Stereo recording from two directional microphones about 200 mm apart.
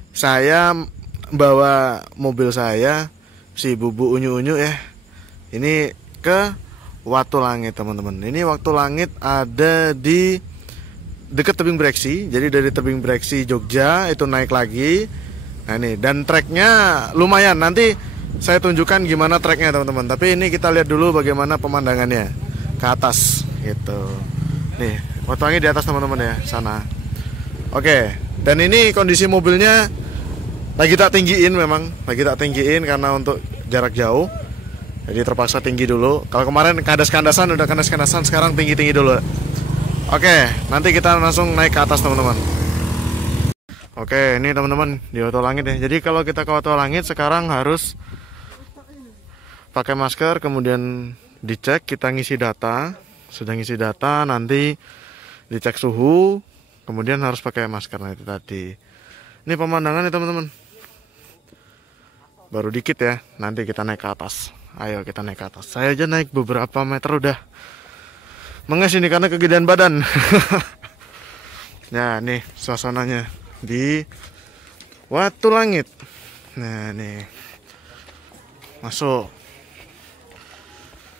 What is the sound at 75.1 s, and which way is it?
Speech, 10° left (ahead or behind).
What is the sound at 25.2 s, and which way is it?
Speech, 5° right (ahead or behind).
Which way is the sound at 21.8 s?
30° right (ahead or behind).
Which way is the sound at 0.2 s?
5° right (ahead or behind).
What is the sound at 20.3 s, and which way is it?
Speech, 15° right (ahead or behind).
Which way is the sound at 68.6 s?
5° right (ahead or behind).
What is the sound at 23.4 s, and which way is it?
Speech, 5° right (ahead or behind).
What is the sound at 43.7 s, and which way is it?
A man's voice, centre (ahead or behind).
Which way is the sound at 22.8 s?
15° right (ahead or behind).